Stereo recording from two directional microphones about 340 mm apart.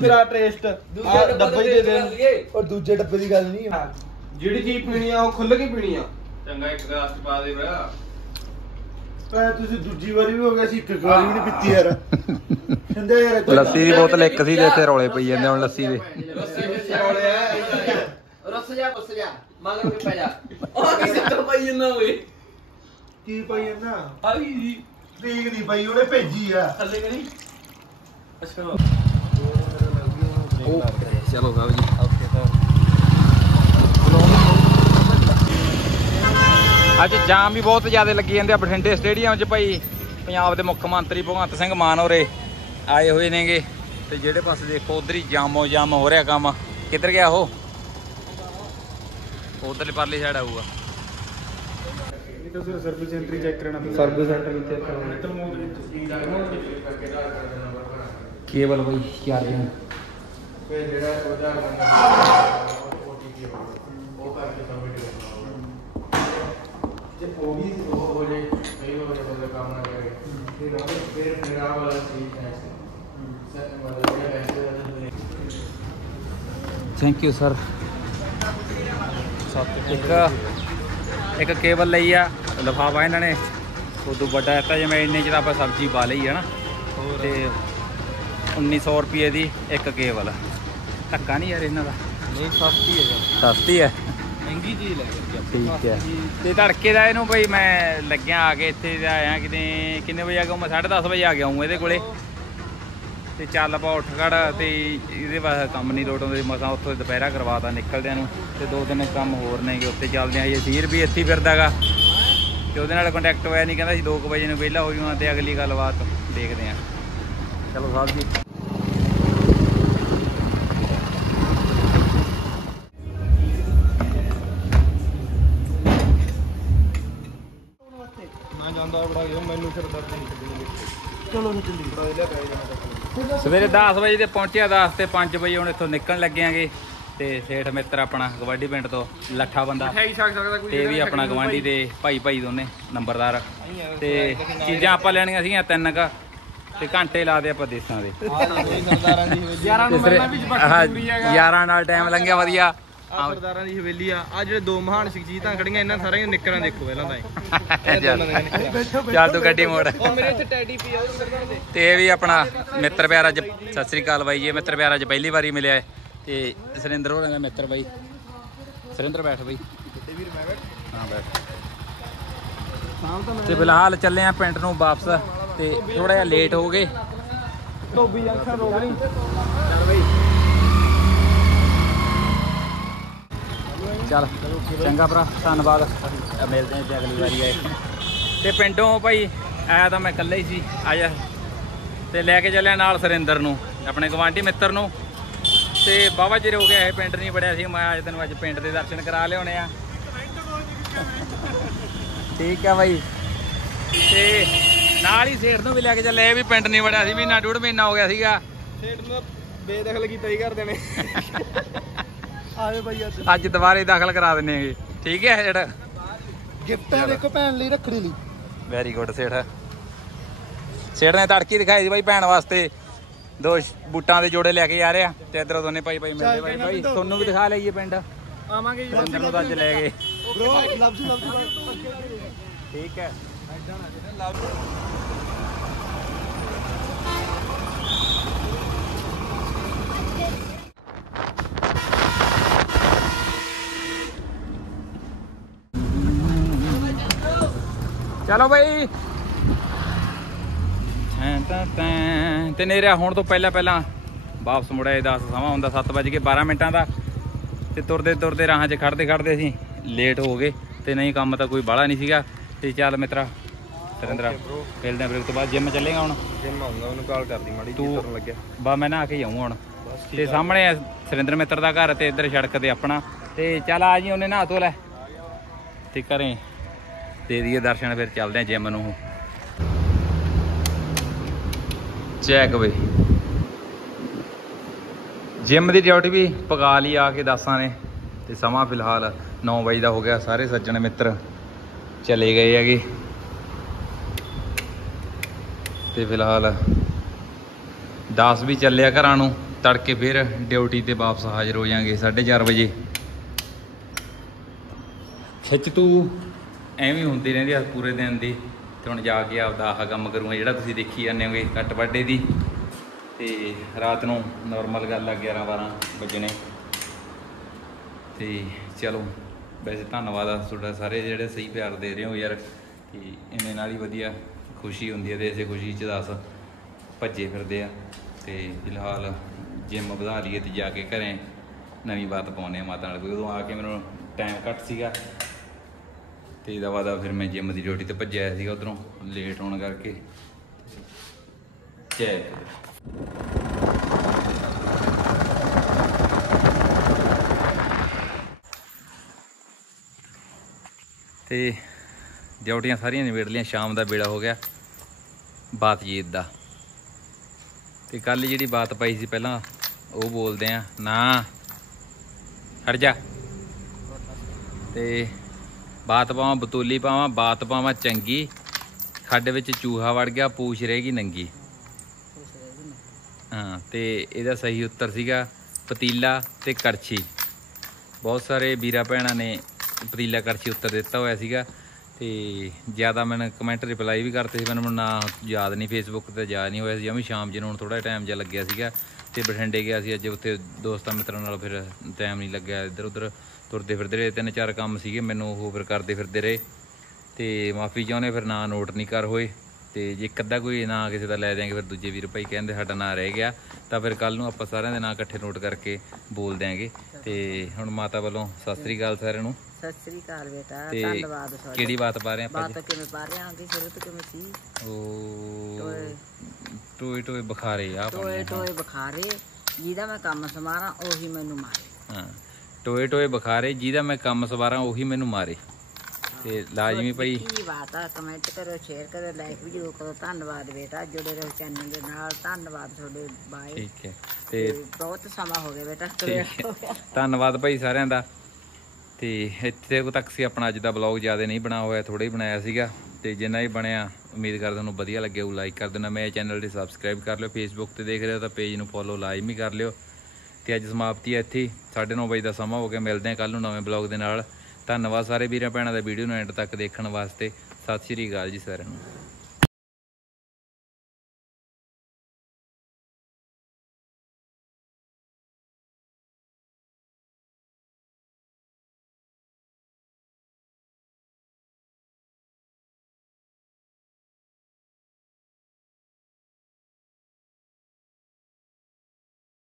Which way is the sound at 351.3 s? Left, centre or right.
Centre.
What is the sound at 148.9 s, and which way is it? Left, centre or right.
A man's voice, centre.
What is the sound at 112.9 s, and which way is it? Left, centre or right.
Speech, centre.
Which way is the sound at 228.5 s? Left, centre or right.
Centre.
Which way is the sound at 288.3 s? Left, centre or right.
Centre.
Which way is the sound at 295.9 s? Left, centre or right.
Centre.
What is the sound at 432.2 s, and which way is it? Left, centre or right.
Speech, centre.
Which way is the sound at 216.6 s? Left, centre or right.
Right.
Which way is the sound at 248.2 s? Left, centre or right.
Centre.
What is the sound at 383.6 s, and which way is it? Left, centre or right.
Speech, centre.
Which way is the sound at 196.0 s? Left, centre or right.
Centre.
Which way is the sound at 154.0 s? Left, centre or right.
Centre.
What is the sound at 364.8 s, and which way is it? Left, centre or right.
Speech, centre.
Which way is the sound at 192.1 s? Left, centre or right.
Centre.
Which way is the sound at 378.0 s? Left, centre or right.
Centre.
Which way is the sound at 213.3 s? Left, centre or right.
Centre.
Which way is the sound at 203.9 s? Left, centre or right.
Right.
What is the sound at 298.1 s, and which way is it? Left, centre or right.
A man's voice, centre.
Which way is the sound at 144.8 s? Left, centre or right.
Centre.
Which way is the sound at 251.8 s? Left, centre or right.
Centre.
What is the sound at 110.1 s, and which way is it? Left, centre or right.
Speech, centre.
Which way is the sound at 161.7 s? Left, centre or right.
Centre.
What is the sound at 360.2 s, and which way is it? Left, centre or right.
Speech, centre.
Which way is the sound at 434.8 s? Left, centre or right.
Centre.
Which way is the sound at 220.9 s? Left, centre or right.
Centre.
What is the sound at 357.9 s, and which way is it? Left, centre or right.
Speech, centre.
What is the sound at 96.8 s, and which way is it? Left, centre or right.
Speech, centre.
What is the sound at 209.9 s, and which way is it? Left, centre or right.
Speech, centre.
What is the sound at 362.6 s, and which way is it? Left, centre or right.
A man's voice, centre.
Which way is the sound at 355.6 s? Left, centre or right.
Centre.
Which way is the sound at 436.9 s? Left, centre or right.
Centre.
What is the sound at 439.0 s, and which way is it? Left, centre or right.
Speech, centre.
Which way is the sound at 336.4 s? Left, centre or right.
Centre.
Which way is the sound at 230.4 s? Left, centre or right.
Centre.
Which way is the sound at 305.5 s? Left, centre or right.
Centre.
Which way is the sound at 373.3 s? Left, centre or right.
Centre.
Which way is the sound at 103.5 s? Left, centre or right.
Centre.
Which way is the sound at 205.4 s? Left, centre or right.
Centre.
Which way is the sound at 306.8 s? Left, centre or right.
Centre.